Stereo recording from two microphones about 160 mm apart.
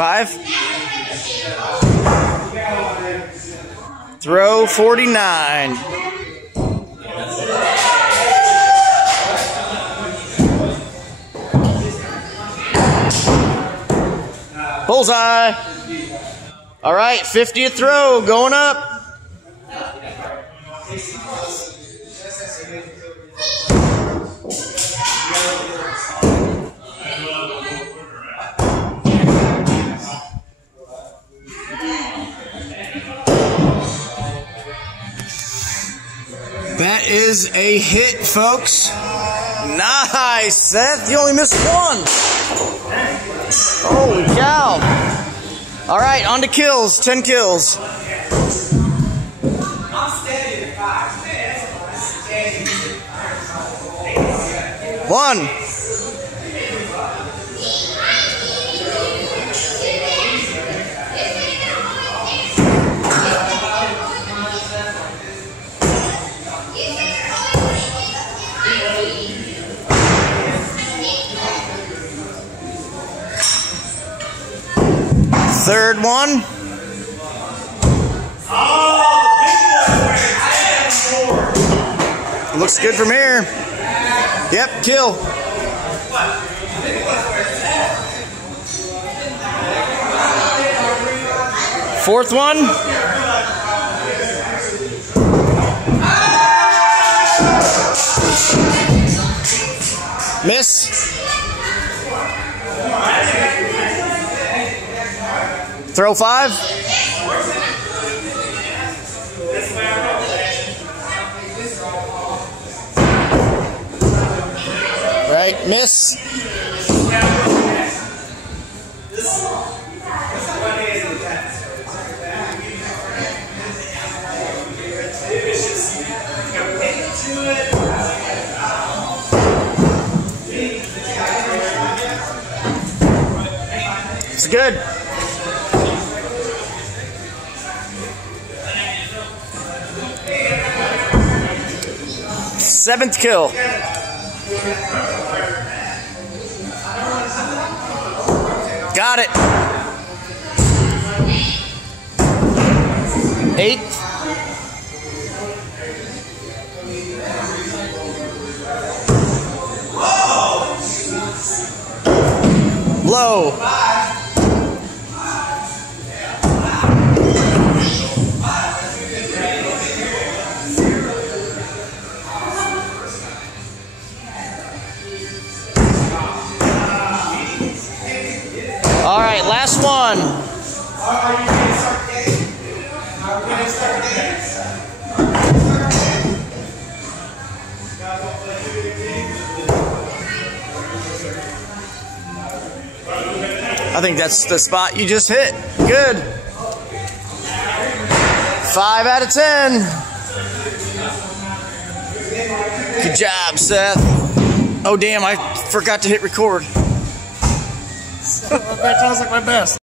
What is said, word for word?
Five. Throw forty-nine. Bullseye. All right, fiftieth throw going up. That is a hit, folks. Nice, Seth. You only missed one. Holy cow. All right, on to kills. ten kills. One. Third one. Looks good from here. Yep, kill. Fourth one. Miss. Throw five. Right, miss. It's good. Seventh kill. Got it. Eighth. Low. All right, last one. I think that's the spot you just hit. Good. Five out of ten. Good job, Seth. Oh, damn, I forgot to hit record. That sounds like my best.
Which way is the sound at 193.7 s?
25° left (ahead or behind).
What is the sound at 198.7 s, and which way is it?
A man's voice, 5° right (ahead or behind).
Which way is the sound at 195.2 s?
10° right (ahead or behind).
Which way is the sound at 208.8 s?
15° left (ahead or behind).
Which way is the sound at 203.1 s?
Centre (ahead or behind).